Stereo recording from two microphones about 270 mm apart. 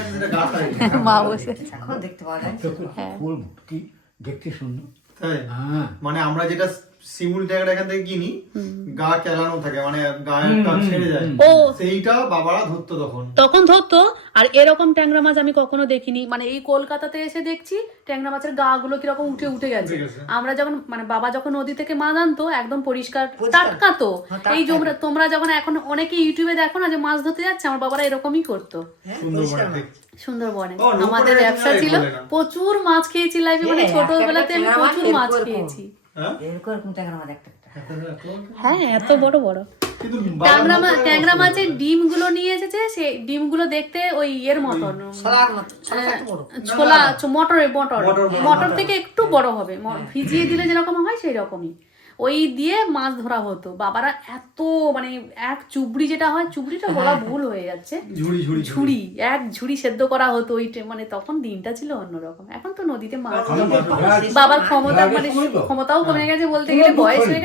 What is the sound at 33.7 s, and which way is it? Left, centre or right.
A woman's voice, right.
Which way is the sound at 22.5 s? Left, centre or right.
Centre.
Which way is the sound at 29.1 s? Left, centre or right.
Right.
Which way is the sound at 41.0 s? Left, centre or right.
Centre.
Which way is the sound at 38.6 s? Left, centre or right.
Centre.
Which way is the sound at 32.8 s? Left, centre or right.
Centre.